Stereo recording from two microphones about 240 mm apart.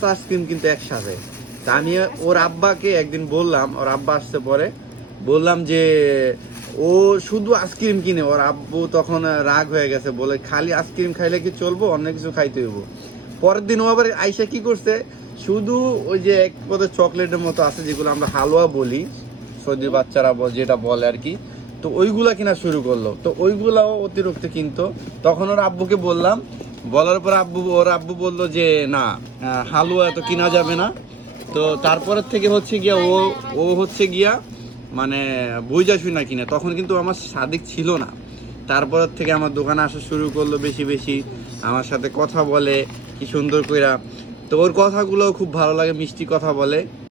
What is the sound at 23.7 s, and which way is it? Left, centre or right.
A man's voice, centre.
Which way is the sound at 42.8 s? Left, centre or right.
Centre.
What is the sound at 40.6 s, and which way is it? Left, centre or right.
A man's voice, centre.